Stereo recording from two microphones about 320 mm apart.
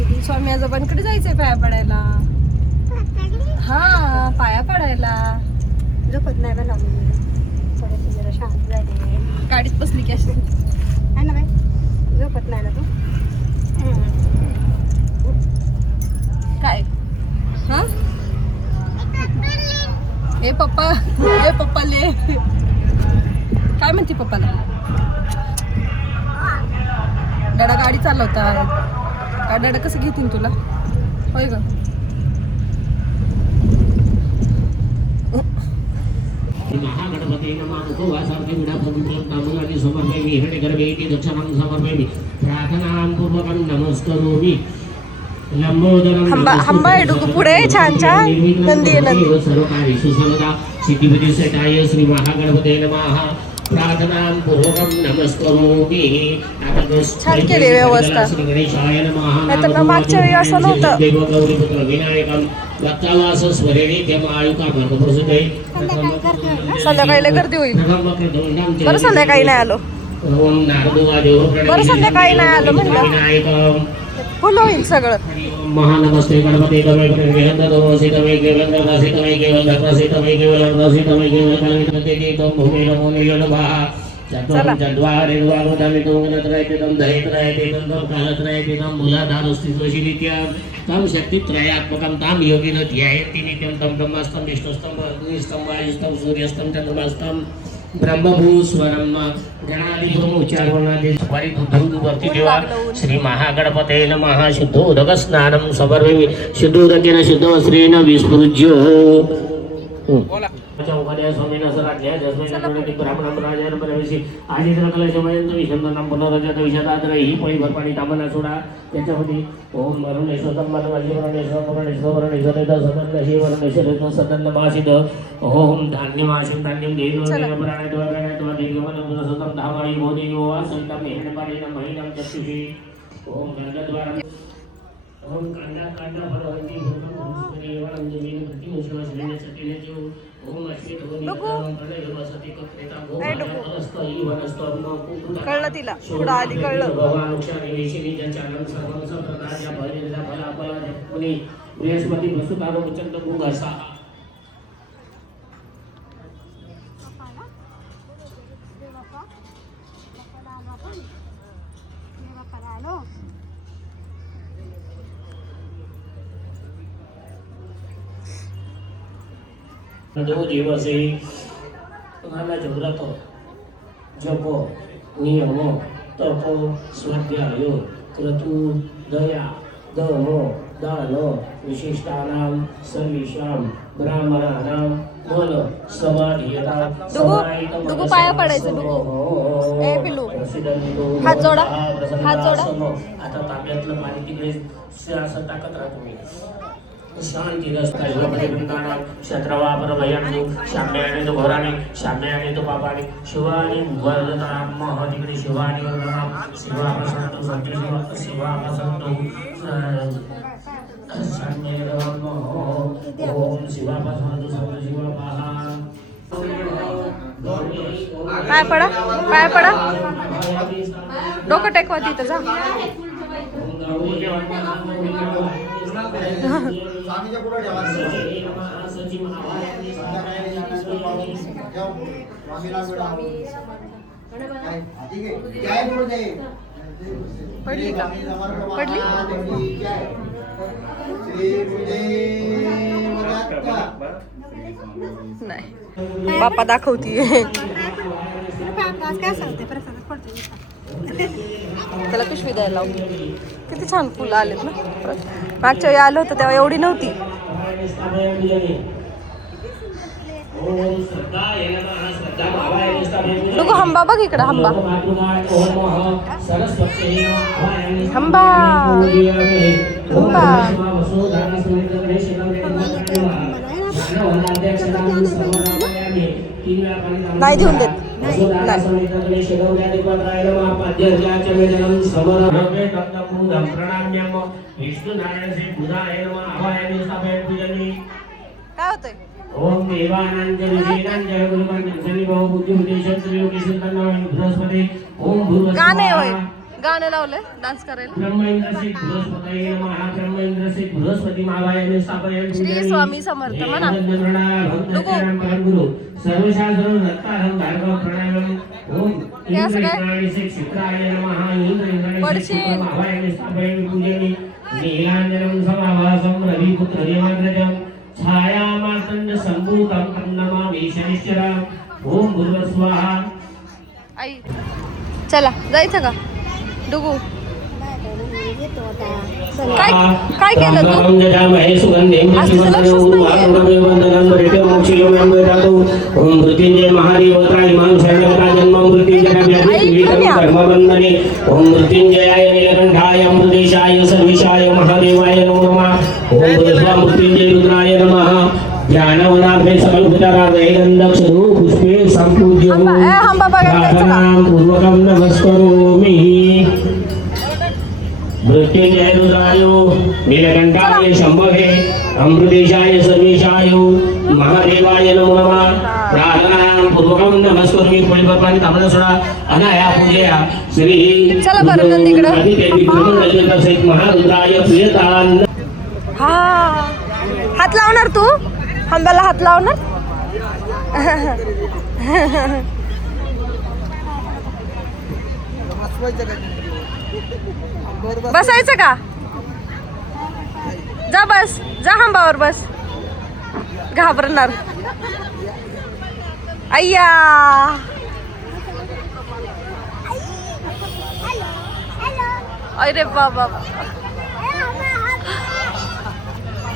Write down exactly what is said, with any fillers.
स्वामी आजोबांकडे जायचंय पाया पडायला. हा पाया पडायला. झोपत नाही बा थोडेसे जरा शांत झाले. गाडीत बसली की अशी आहे ना बाई. झोपत नाही ना तू काय? हा हे पप्पा हे पप्पाले काय म्हणते पप्पाला? दादा गाडी चालवतात का? दादा कसं घेतील तुला? होय ग. महागणपती नमः वासार्थी विनापवित्रं कामनानि समर्पयामि हिरण्यगर्भेति दक्षिणं समर्पयामि प्रार्थनां पूर्वकं नमस्करोमि. हंबा हंबा डुगू पुढे छान छान नंदी नंदी सर्व कार्य सुसमता सिद्धिविधी सेठाय श्री महागणपते नमः प्रार्थनां पूर्वकं नमस्करोमि. छान केली व्यवस्था. नाहीतर ना मागच्या वेळी असं नव्हतं. देवगौरीपुत्र विनायकं वत्सवास स्वरेणीत्यम आयुकामर्क प्रसूते. संध्याकाळी गर्दी होईल. बरं संध्याकाळी नाही आलो. बरं संध्याकाळी नाही आलो म्हणलं फुल होईल सगळं. महानमस्ते गणपते तमे गृहंदो सीतमे केवलंदर सीतमे केवलंदर सीतमे केवलंदर सीतमे केवलंदर तो भूमिलो मोनिलो बाहा चतुर् चद्वारे द्वारोदामि तोंगनत्रयतेतं दहित्रयतेतं कालत्रयतेतं मूलाधारस्थितोषिनित्यं तं शक्तित्रयात्मकं तां योगिनो ध्यायन्ति नित्यं तं ब्रह्मस्तं विष्णुस्तं अग्निस्तं वायुस्तं सूर्यस्तं चंद्रमस्तं ब्रह्मभूस्वरम गणादिभूम उच्चारणादि परिधूवती देवा श्री महागणपते नमः. शुद्धोदक स्नानं समर्पयामि. शुद्धोदकेन शुद्धवस्त्रेण विस्मृज्य चौकड्या स्वामीना सराज्ञा जस्मै ब्राह्मणं राजानं प्रवेशी आदित्र कलशमयंत विषमनं पुनरजत विषदाद्र ही पळी भरपाणी तामना सोडा त्याच्यामध्ये ओम वरुणेश्वरं वरुणेश्वर वरुणेश्वर वरुणेश्वर सदन शिवरुणेश्वर सदन मासिद ओम धान्यमासिं धान्यं देनो प्राणाय द्वाराय द्वारा देवनं सदन धामाळी बोधी वा संतम हेणपारीनं महिनं चक्षुषी ओम गंगाद्वारा ओम कांडा कांडा भरवती भूतमस्मरी वरं जमीन भक्ति मुश्किल श्रेणी सतीनेचो ओम अश्वित ओम प्रणय वसति कप्रेता गोमाता अस्तई वनस्तवनो कळलं तिला थोडा आधी कळलं. भगवान उक्षानी विशिनी जचानन सर्वं सप्रदाया भरिदा फला फला जपनी बृहस्पति वसुतारो चंद भूघसा दो दिवसे तुम्हाला व्रत जप नियम तप स्वाध्याय क्रतु दया दम दान विशिष्टानां सर्वेषां ब्राह्मणानां मन समाधीयता समाहितं डुगू पाया पडायचं. डुगू ए पिलू हात जोडा हात जोडा. आता ताब्यातलं पाणी तिकडे असं टाकत राहा तुम्ही. शांति रस्ता योगनिर्विकारां शत्रवा परभयंतु शाम्यानि तो घोराणि शाम्यानि तो पापानि शिवानि वरदतां महदिग्नि शिवानि वरदां शिवा प्रसन्तो सत्य शिवा शिवा प्रसन्तो पाय पडा पाय पडा डोकं टेकवा तिथं जा. पडली का पडली नाही बाप्पा दाखवतीये त्याला पिशवी द्यायला लावून. किती छान फुलं आलेत ना. मागच्या वेळी आलं होतं तेव्हा एवढी नव्हती. डुगू हंबा बघ इकडं हंबा हंबा हंबा नाही देऊन देत काय होतंय. ओम गाणे होय गाणं लावलंय डान्स करायला. श्री स्वामी समर्थ म्हणा. पडशील छाया मातंड संभूतं नमामि शनिश्चरं. ओम भूर्भुवस्वाहा. आई चला जायचं का डुगू. काय काय केलं तू. मृत्युंजय महादेव त्रायमां शरणगता जन्म मृत्युंजय ओम मृत्युंजयाय नीलकंठाय अमृतेशाय सर्वेशाय महादेवाय नमो नमः. ओम मृत्युंजय रुद्राय नमः. ज्ञानवनाभे सकल उपचारार्थे गंधक्षरू पुष्पे संपूज्य प्रार्थनां पूर्वकं नमस्करोमि. मृत्युंजय रुद्राय नीलकंठाय शंभवे अमृतेशाय सर्वेशाय महादेवाय नमो नमः. प्रार्थनां पूर्वकं नमस्करोमि. पुष्पपाणि ताम्रसुरा अनाया पूजया श्री चला बरं नंदीकडे सहित महारुद्राय प्रियतान. हा हात लावणार तू हंब्याला हात लावणार. बसायचं का जा बस जा हंबावर बस. घाबरणार अय्या. अरे बाबा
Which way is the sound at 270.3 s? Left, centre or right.
Centre.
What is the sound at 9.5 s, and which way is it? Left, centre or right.
Speech, centre.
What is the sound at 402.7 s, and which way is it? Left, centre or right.
A woman's voice, centre.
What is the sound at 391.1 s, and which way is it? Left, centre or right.
A woman's voice, centre.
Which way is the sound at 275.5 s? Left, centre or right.
Centre.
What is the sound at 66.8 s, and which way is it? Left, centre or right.
A woman's voice, centre.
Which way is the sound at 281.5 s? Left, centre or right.
Centre.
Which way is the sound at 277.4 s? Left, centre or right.
Centre.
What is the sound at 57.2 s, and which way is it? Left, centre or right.
A woman's voice, centre.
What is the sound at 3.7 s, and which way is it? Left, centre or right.
Speech, centre.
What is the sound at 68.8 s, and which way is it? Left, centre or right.
A woman's voice, centre.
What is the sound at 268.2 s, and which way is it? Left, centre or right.
Speech, centre.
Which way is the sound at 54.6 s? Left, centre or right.
Centre.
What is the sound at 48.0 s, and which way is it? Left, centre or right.
A woman's voice, centre.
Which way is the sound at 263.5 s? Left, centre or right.
Centre.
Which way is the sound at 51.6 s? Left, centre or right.
Left.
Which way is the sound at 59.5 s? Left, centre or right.
Centre.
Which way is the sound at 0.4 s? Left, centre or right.
Centre.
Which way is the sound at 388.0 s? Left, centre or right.
Centre.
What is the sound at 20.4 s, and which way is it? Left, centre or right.
Speech, centre.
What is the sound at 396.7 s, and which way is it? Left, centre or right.
Speech, centre.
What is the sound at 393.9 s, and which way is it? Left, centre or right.
A woman's voice, centre.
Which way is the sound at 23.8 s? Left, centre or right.
Centre.